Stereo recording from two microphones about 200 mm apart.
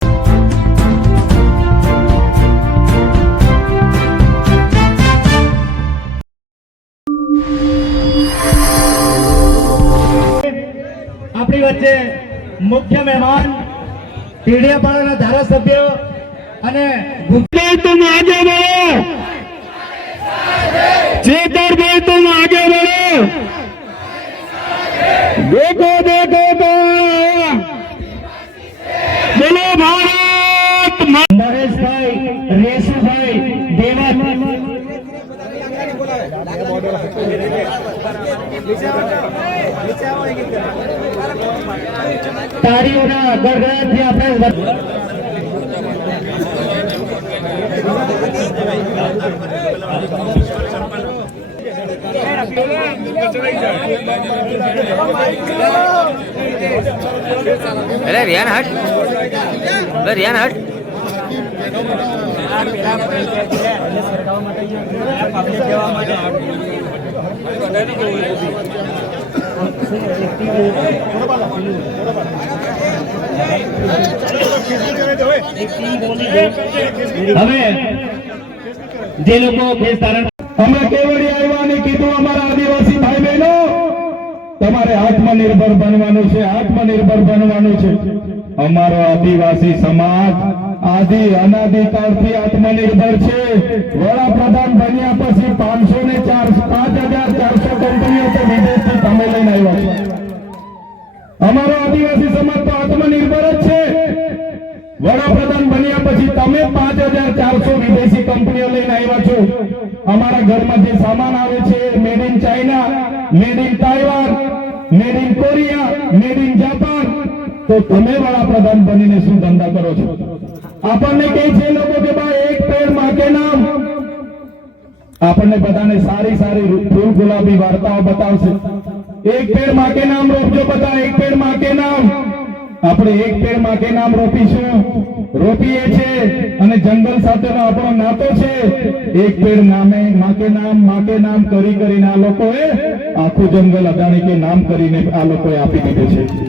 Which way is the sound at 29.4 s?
Centre (ahead or behind).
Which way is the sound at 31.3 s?
45° right (ahead or behind).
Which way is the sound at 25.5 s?
10° left (ahead or behind).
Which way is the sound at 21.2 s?
5° right (ahead or behind).